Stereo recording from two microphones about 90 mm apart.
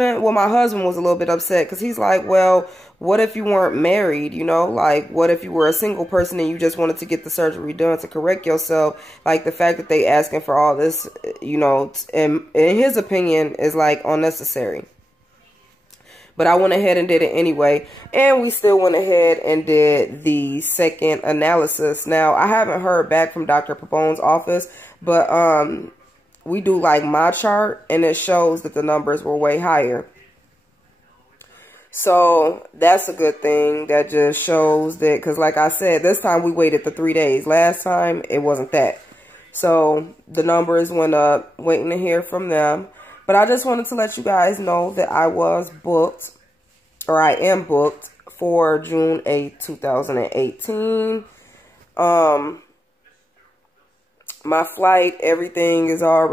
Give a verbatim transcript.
Well, my husband was a little bit upset because he's like, well, what if you weren't married, you know? Like, what if you were a single person and you just wanted to get the surgery done to correct yourself? Like, the fact that they asking for all this, you know, in, in his opinion, is, like, unnecessary. But I went ahead and did it anyway. And we still went ahead and did the second analysis. Now, I haven't heard back from Doctor Papone's office, but um, we do like my chart, and it shows that the numbers were way higher. So that's a good thing. That just shows that, because like I said, this time we waited the three days. Last time, it wasn't that. So the numbers went up, waiting to hear from them. But I just wanted to let you guys know that I was booked, or I am booked, for June eighth, two thousand eighteen. Um, my flight, everything is already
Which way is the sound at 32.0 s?
25° left (ahead or behind).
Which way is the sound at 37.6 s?
20° left (ahead or behind).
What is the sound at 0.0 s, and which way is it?
Speech, 5° left (ahead or behind).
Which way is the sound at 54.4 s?
25° left (ahead or behind).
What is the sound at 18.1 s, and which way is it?
Speech, 25° left (ahead or behind).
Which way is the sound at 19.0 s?
25° left (ahead or behind).